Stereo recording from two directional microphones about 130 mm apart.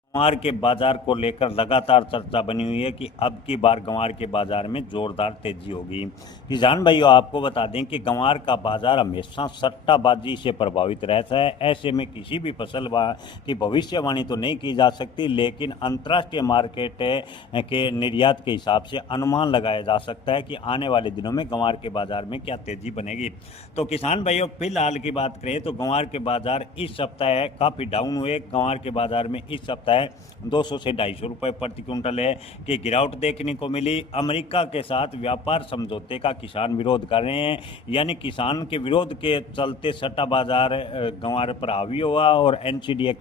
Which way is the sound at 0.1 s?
45° left (ahead or behind).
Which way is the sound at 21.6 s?
40° left (ahead or behind).